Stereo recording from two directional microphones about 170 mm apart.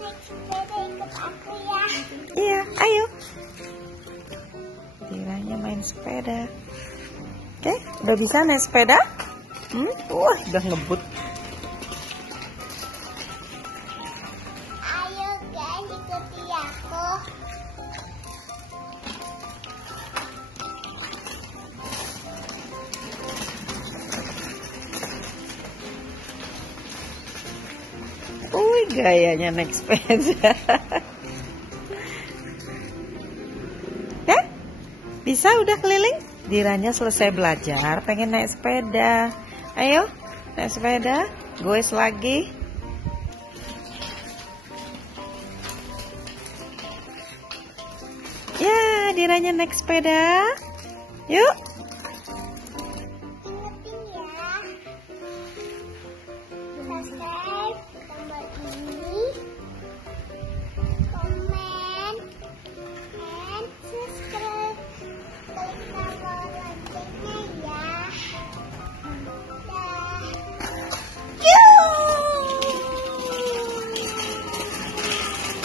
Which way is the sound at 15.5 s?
Centre (ahead or behind).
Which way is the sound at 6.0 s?
5° right (ahead or behind).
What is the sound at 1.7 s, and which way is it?
Child singing, 10° right (ahead or behind).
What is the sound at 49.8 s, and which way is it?
Speech, 5° right (ahead or behind).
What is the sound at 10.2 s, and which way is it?
Speech, 15° right (ahead or behind).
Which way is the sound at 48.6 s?
Centre (ahead or behind).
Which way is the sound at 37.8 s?
10° right (ahead or behind).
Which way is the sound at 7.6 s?
15° right (ahead or behind).